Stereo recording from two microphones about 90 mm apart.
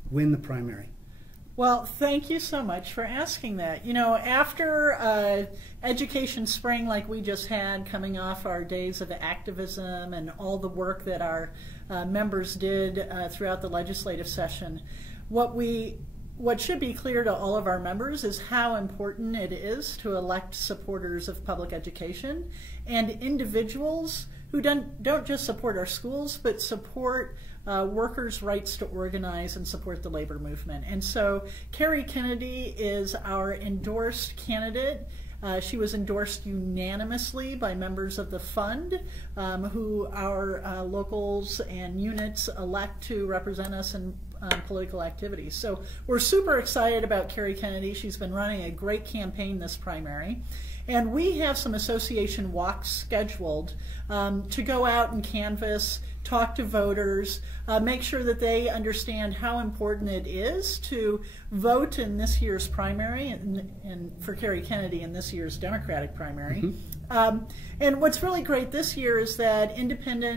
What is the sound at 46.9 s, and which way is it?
Speech, 35° right (ahead or behind).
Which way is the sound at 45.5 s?
25° right (ahead or behind).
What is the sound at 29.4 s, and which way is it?
Speech, 25° right (ahead or behind).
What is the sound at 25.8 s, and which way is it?
Speech, 30° right (ahead or behind).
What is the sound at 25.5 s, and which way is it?
Speech, 45° right (ahead or behind).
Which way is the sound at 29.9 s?
35° right (ahead or behind).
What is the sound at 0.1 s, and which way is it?
Speech, 30° right (ahead or behind).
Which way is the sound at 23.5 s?
30° right (ahead or behind).